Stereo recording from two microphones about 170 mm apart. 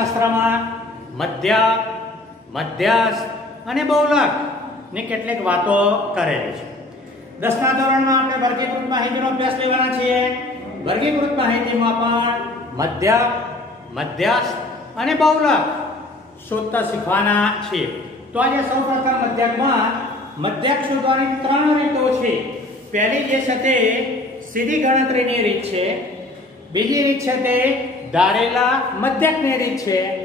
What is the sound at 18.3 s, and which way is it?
A woman's voice, 10° right (ahead or behind).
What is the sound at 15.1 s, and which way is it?
Speech, centre (ahead or behind).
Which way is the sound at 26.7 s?
20° right (ahead or behind).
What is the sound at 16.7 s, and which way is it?
Speech, 10° left (ahead or behind).